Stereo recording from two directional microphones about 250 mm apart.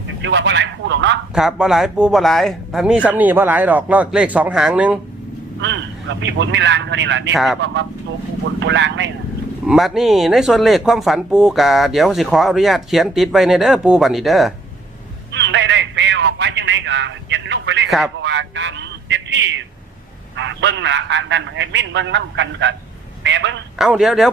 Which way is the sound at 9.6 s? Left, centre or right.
Centre.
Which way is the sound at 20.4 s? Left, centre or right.
Right.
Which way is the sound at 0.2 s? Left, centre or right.
Right.